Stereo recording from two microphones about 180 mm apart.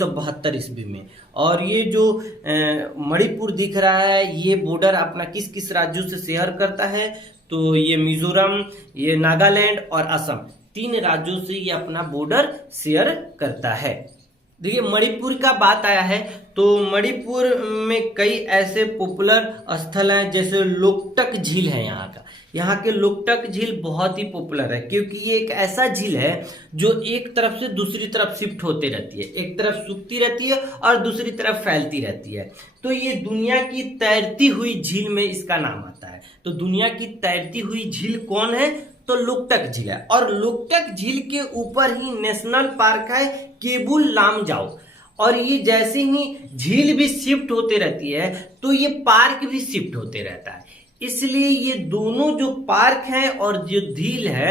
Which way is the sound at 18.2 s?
5° right (ahead or behind).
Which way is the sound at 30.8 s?
5° right (ahead or behind).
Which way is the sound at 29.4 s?
25° right (ahead or behind).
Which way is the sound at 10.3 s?
25° right (ahead or behind).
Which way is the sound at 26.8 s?
30° right (ahead or behind).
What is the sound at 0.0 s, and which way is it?
Speech, 25° right (ahead or behind).